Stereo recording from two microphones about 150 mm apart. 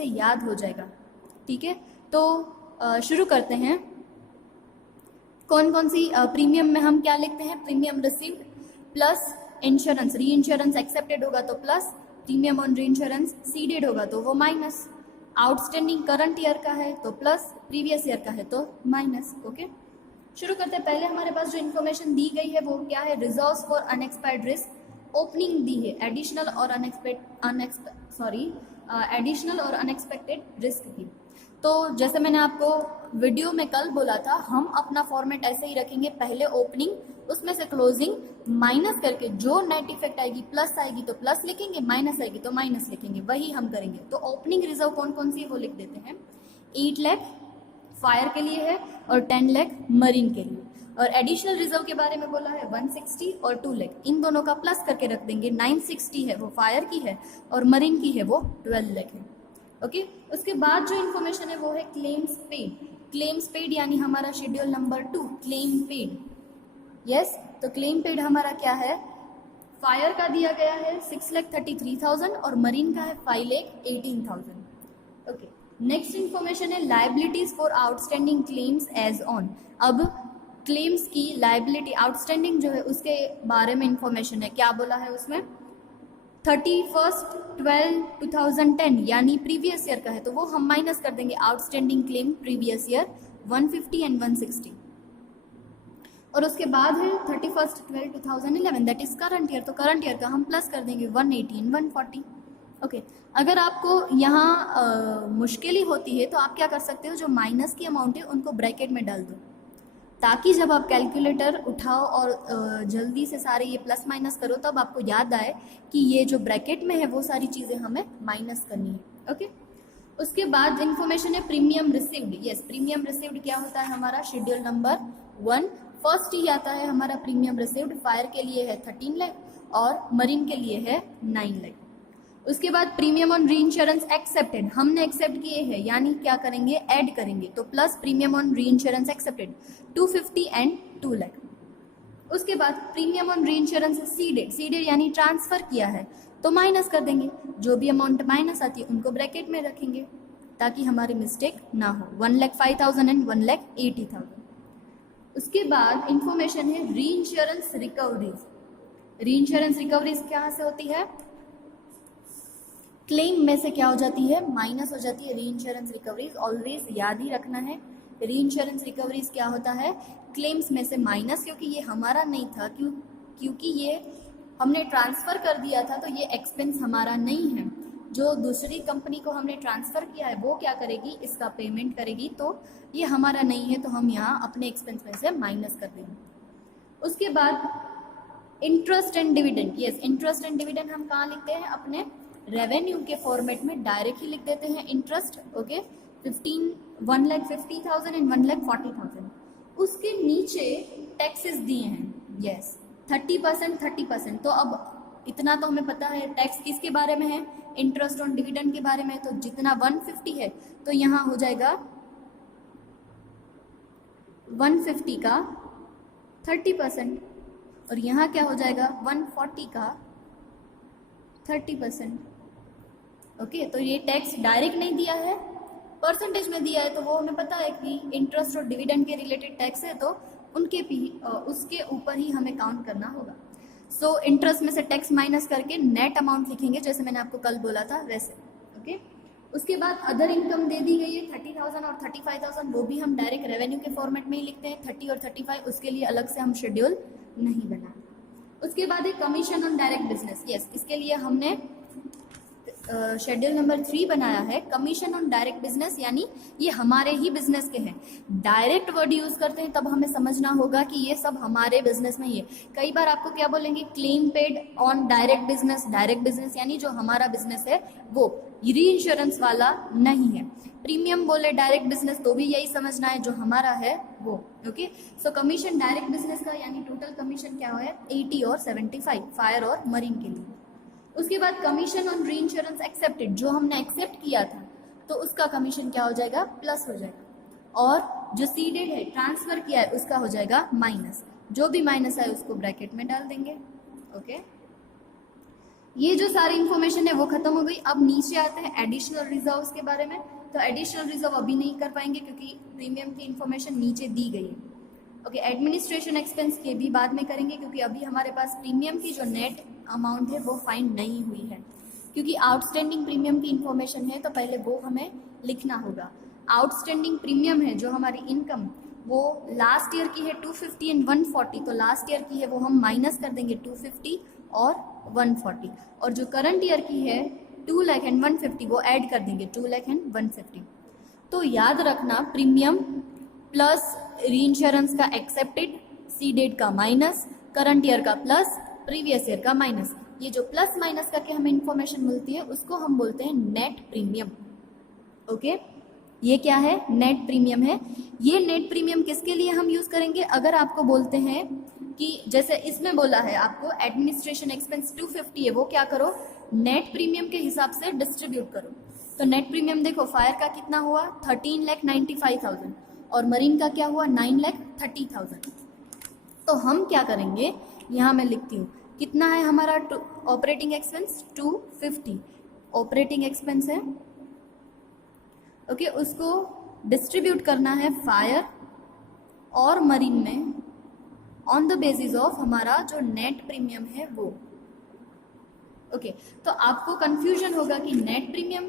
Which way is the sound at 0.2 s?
45° left (ahead or behind).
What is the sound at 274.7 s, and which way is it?
A woman's voice, 55° left (ahead or behind).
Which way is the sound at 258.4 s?
45° left (ahead or behind).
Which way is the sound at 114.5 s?
55° left (ahead or behind).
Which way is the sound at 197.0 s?
40° left (ahead or behind).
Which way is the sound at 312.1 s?
30° left (ahead or behind).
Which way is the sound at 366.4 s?
55° left (ahead or behind).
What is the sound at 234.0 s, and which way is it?
A woman's voice, 55° left (ahead or behind).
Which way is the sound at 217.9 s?
65° left (ahead or behind).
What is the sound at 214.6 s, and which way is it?
A woman's voice, 65° left (ahead or behind).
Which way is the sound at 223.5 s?
45° left (ahead or behind).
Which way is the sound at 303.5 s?
60° left (ahead or behind).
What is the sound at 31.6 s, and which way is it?
A woman's voice, 40° left (ahead or behind).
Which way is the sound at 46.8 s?
40° left (ahead or behind).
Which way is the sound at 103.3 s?
50° left (ahead or behind).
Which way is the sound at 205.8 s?
40° left (ahead or behind).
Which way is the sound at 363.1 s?
30° left (ahead or behind).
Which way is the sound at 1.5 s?
45° left (ahead or behind).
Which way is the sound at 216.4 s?
70° left (ahead or behind).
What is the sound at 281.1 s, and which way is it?
A woman's voice, 60° left (ahead or behind).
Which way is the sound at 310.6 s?
45° left (ahead or behind).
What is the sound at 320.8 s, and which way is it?
A woman's voice, 55° left (ahead or behind).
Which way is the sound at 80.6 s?
50° left (ahead or behind).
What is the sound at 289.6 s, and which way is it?
A woman's voice, 60° left (ahead or behind).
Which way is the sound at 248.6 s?
70° left (ahead or behind).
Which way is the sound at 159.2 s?
65° left (ahead or behind).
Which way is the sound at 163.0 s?
45° left (ahead or behind).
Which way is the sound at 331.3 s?
45° left (ahead or behind).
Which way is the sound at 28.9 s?
45° left (ahead or behind).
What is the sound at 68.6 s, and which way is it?
A woman's voice, 20° left (ahead or behind).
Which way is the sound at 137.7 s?
50° left (ahead or behind).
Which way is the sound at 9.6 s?
40° left (ahead or behind).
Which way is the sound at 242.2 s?
50° left (ahead or behind).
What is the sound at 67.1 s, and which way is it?
A woman's voice, 20° left (ahead or behind).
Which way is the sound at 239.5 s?
70° left (ahead or behind).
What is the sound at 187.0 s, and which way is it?
A woman's voice, 60° left (ahead or behind).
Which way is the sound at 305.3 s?
55° left (ahead or behind).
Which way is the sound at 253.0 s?
50° left (ahead or behind).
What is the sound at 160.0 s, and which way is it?
A woman's voice, 45° left (ahead or behind).